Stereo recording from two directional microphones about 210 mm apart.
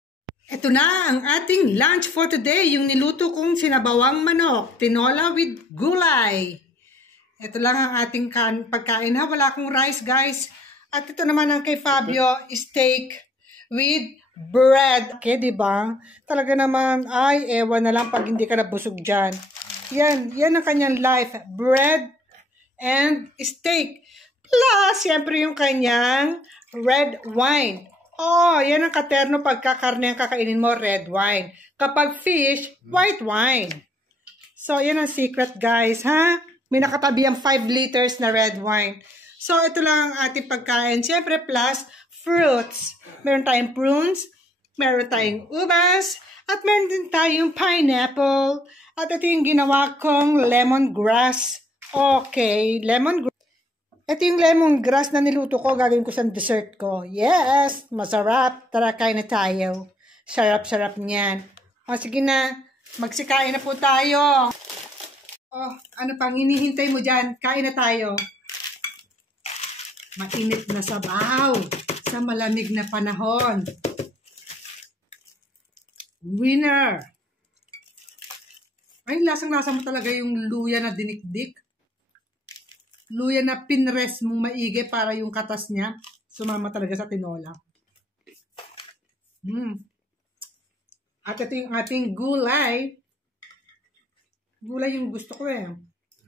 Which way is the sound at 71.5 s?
30° left (ahead or behind).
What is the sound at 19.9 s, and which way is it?
A woman's voice, 15° right (ahead or behind).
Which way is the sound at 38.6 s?
15° right (ahead or behind).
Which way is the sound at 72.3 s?
5° right (ahead or behind).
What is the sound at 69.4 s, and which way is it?
Crushing, 30° left (ahead or behind).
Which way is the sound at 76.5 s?
5° right (ahead or behind).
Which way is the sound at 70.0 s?
35° left (ahead or behind).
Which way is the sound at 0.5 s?
5° left (ahead or behind).